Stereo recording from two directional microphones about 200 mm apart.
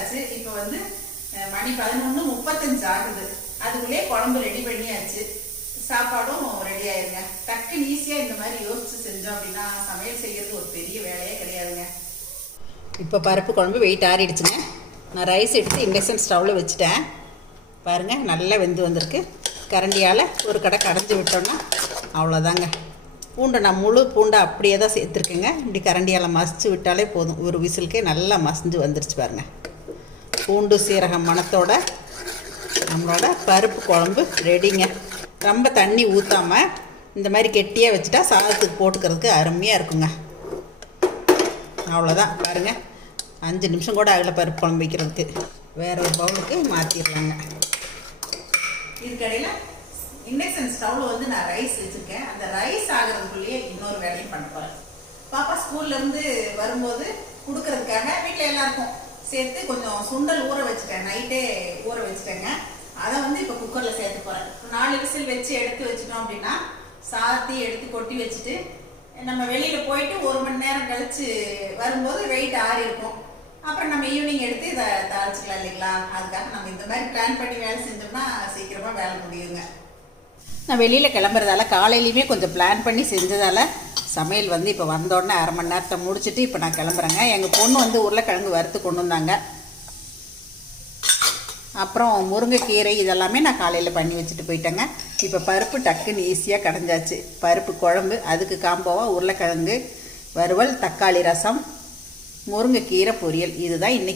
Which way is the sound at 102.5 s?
10° left (ahead or behind).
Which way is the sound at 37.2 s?
50° left (ahead or behind).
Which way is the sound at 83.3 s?
15° left (ahead or behind).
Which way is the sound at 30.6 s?
50° left (ahead or behind).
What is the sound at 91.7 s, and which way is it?
Speech, 15° left (ahead or behind).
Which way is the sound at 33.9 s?
50° left (ahead or behind).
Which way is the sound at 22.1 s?
40° left (ahead or behind).